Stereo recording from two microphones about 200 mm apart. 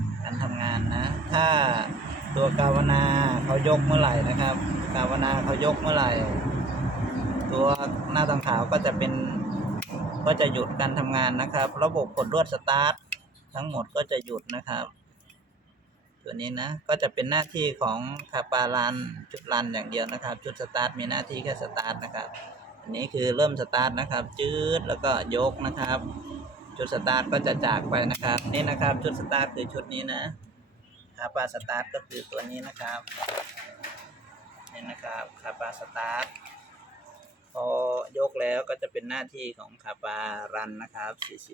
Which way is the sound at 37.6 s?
10° right (ahead or behind).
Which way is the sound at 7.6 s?
25° right (ahead or behind).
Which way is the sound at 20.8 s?
20° right (ahead or behind).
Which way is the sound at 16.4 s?
20° right (ahead or behind).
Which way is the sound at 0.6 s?
20° right (ahead or behind).